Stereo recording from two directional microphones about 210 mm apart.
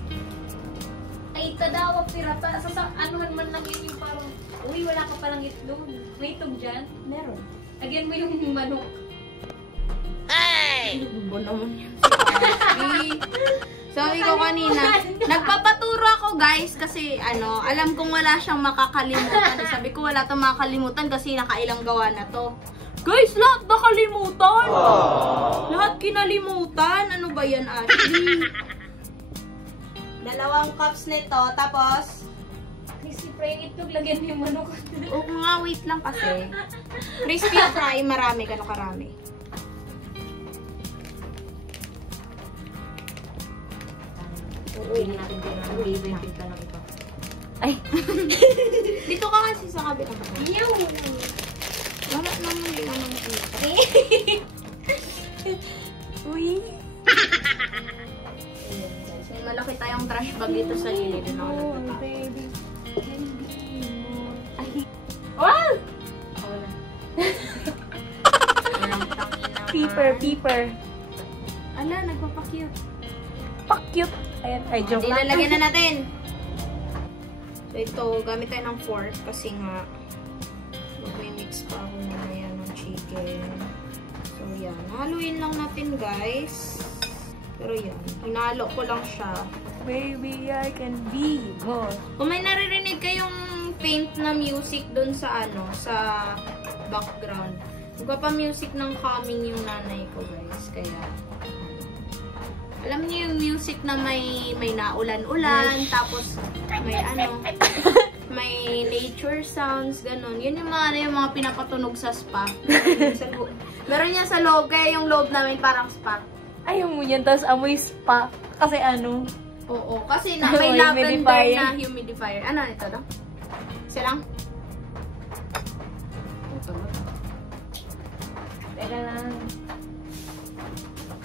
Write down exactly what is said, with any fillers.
Ay, tadawa pirata. Sa, sa anuhan man lang yun yung parang, uy, wala ka palang itlog. May itlog dyan? Meron. Lagyan mo yung manok. Ay! Bubo naman yan. Sabi ko kanina, nagpapaturo ako guys kasi ano, alam kong wala siyang makakalimutan. Sabi ko wala itong makakalimutan kasi nakailang gawa na to. Guys, lahat nakalimutan! Aww. Lahat kinalimutan. Ano ba yan, Ashley? Dalawang cups nito, tapos crispy fry yung itlog, lagyan mo yung manok. Oo nga, wait lang kasi. Crispy fry, marami, gano'ng karami. Hindi natin pinagpinta lang ito. Ay! Dito ka kasi sa kabila. Ew! Wala naman yung anong kita. Uy! May malaki tayong trash bag dito sa lilid. Oh, baby. Ay! Wow! Wala. Peeper, peeper. Ala, nagpapakyut. Pakyut! Ayan, ay, joke lang. Ilalagyan na natin. So, ito, gamit tayo ng fork kasi nga mag-mix pa ako mamaya ng chicken. So, yan. Haluin lang natin, guys. Pero yan, hinalo ko lang siya. Baby, I can be more. Kung may naririnig kayong faint na music dun sa ano, sa background, magpapa-music ng calming yung nanay ko, guys. Kaya, alam niyo yung music na may may naulan-ulan, tapos may ano, may nature sounds, ganun. Yun yung mga, ano, yung mga pinapatunog sa spa. Meron yan sa loob, kaya yung loob namin parang spa. Ayaw mo yan, tapos amoy spa. Kasi ano? Oo, kasi na, may lavender na humidifier. Ano ito daw? Isa lang? Ito ba? Teka lang.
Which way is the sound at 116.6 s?
10° right (ahead or behind).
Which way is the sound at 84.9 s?
5° left (ahead or behind).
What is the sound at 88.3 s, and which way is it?
Child singing, 5° left (ahead or behind).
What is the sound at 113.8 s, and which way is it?
A woman's voice, 10° left (ahead or behind).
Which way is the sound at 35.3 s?
5° left (ahead or behind).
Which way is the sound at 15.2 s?
5° left (ahead or behind).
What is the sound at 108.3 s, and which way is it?
Music, 5° left (ahead or behind).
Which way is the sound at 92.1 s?
5° left (ahead or behind).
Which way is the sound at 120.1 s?
15° left (ahead or behind).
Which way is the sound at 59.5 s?
10° right (ahead or behind).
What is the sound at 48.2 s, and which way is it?
Speech, 25° right (ahead or behind).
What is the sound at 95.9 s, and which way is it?
A woman's voice, 5° left (ahead or behind).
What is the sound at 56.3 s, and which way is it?
Music, 10° right (ahead or behind).